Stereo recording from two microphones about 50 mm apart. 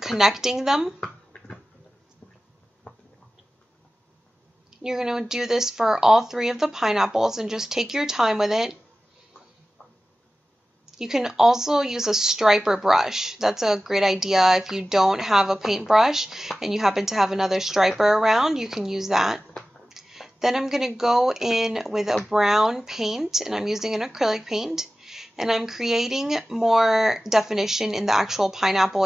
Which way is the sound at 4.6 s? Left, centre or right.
Centre.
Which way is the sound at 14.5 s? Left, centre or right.
Centre.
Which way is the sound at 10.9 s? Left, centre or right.
Centre.